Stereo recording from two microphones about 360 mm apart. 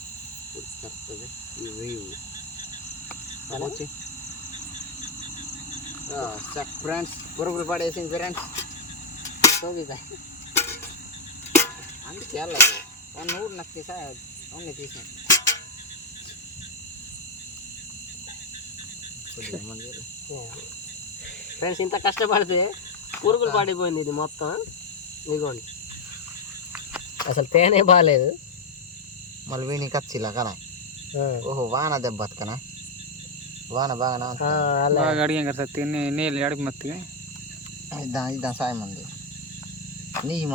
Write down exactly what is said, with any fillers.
scarpe il review వచ్చి సక్ friends పురుగులు పడేసింది ఫ్రెండ్స్ సోగిదా అందుకే అలా వన్ ఊరు నాకు తీసా ఓన్లీ తీసాను ఫ్రెండ్స్ ఇంత కష్టపడితే పురుగులు పడిపోయింది ఇది మొత్తం ఇదిగోండి అసలు తేనే బాగాలేదు మళ్ళీ వీనికి వచ్చిలా కదా ఓహో వాన దెబ్బ బతుకనా వాన బాగా బాగా అడిగాం కదా సార్ తిని నీళ్ళు అడిగి మత్తిగా ఇద్దా ఇద్దా సాయం ఉంది నీ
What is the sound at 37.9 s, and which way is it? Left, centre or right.
Speech, centre.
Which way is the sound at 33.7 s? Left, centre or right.
Centre.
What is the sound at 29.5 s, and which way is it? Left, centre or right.
Speech, centre.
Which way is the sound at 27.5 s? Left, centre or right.
Centre.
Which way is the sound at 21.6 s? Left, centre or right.
Centre.